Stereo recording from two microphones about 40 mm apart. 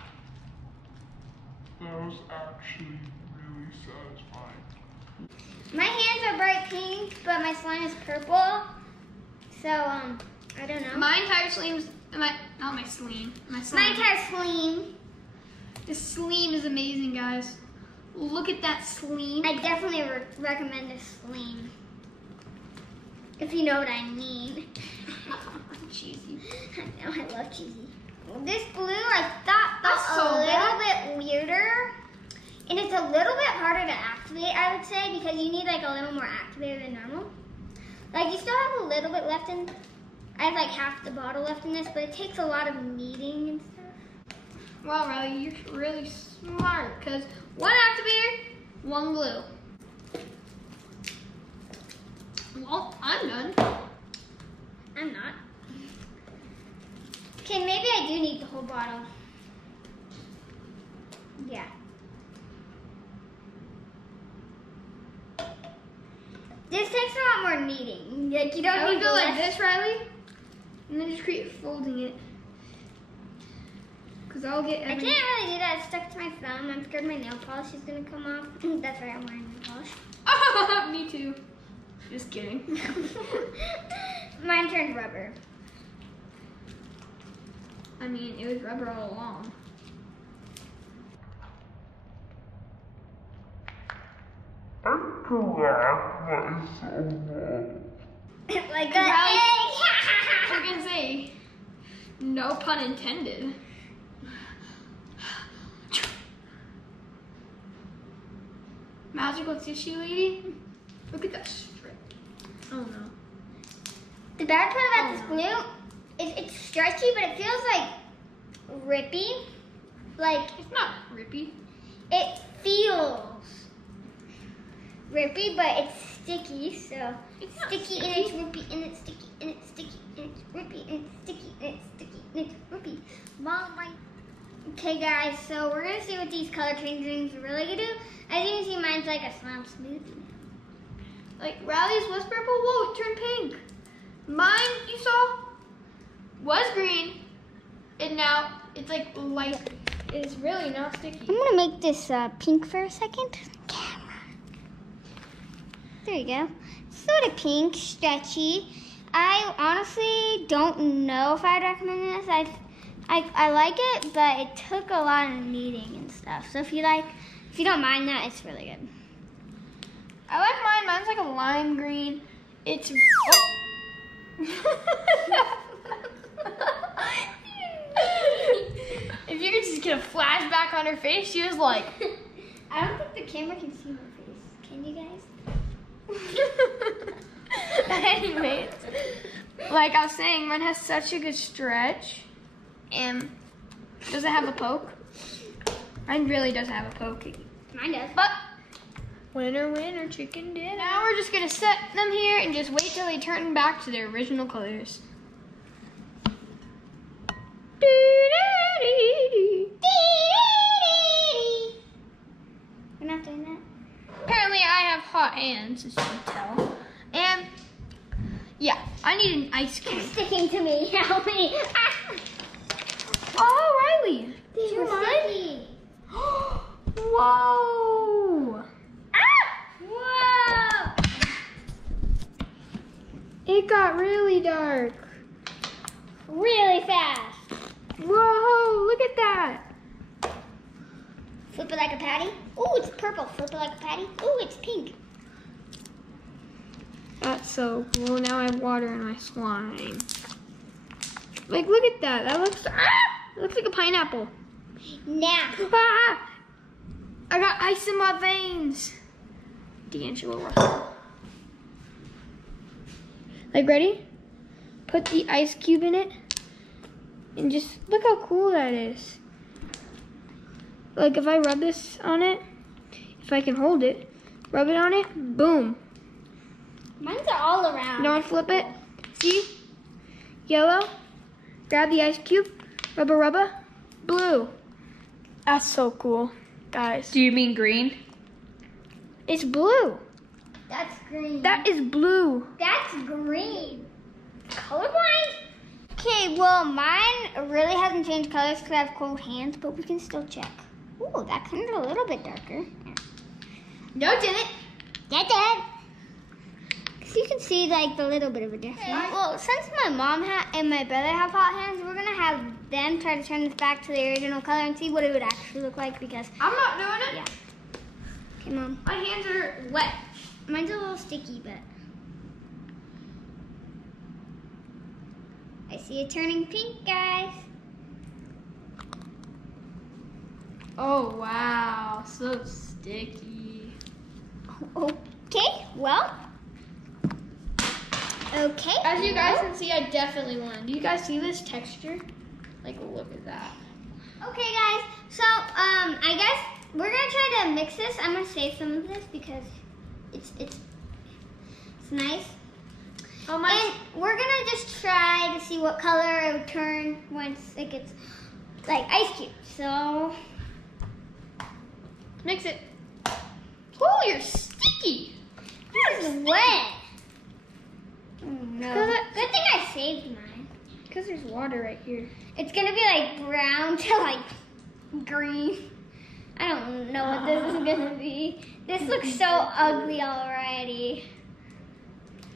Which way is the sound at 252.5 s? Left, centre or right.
Left.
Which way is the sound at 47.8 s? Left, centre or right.
Left.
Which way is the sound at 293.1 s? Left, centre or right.
Left.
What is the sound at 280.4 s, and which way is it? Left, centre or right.
A woman's voice, left.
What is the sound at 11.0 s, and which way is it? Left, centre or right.
A woman's voice, left.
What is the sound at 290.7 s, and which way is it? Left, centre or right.
A child's voice, left.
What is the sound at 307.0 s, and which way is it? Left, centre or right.
A child's voice, centre.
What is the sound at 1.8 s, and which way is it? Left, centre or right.
Speech, left.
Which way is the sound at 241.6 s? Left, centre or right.
Centre.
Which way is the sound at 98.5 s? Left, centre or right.
Centre.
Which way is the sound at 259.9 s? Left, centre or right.
Left.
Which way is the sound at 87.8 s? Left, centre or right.
Left.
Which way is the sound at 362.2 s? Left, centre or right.
Left.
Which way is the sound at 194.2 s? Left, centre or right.
Left.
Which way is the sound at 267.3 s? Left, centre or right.
Left.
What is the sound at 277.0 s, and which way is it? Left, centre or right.
A woman's voice, left.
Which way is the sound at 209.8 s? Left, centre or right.
Centre.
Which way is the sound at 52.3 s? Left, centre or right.
Left.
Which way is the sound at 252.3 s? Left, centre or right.
Centre.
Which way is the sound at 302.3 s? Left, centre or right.
Centre.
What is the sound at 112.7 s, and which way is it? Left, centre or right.
Speech, left.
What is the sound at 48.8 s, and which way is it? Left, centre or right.
A woman's voice, left.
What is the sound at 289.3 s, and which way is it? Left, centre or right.
A child's voice, centre.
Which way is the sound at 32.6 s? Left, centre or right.
Centre.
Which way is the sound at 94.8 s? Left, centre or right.
Left.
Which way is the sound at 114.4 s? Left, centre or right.
Centre.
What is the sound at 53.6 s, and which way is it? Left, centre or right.
Chopping, centre.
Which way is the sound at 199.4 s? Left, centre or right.
Left.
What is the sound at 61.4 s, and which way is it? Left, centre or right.
A woman's voice, centre.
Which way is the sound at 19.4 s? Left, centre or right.
Centre.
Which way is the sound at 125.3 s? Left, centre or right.
Centre.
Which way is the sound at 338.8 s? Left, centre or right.
Centre.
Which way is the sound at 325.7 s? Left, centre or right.
Centre.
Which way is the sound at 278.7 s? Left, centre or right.
Left.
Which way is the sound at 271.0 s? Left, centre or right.
Left.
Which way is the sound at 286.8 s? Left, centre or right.
Centre.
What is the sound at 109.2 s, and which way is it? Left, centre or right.
A woman's voice, left.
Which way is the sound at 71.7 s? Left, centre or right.
Left.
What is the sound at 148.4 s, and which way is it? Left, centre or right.
Speech, left.